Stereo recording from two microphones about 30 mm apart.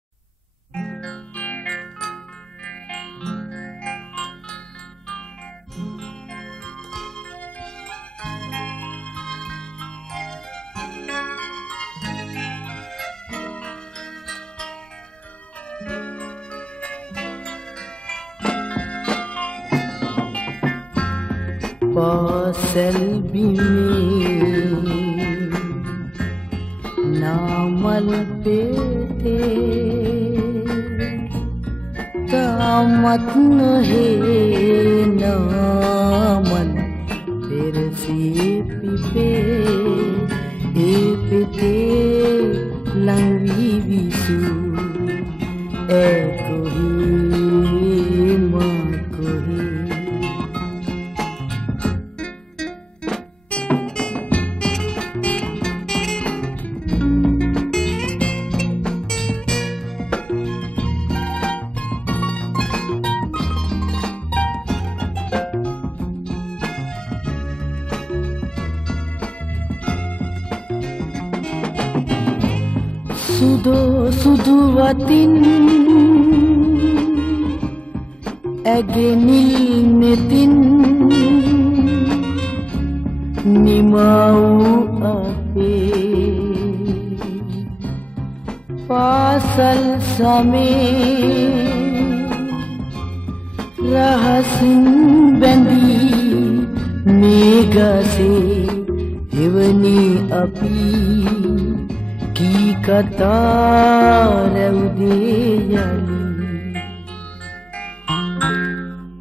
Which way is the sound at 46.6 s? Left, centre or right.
Left.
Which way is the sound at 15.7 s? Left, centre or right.
Left.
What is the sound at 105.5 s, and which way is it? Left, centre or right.
Music, left.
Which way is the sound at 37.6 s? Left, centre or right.
Left.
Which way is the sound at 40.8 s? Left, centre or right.
Left.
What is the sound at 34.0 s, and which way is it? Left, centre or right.
Music, left.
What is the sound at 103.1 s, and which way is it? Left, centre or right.
Music, left.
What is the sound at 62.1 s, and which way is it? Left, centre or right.
Music, left.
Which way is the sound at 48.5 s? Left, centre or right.
Centre.